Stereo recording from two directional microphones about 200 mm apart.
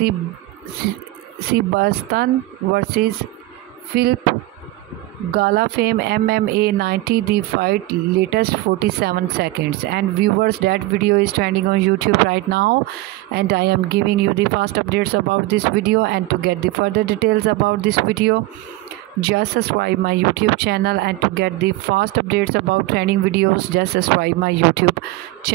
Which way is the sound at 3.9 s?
50° right (ahead or behind).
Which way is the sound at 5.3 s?
50° right (ahead or behind).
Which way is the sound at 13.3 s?
55° right (ahead or behind).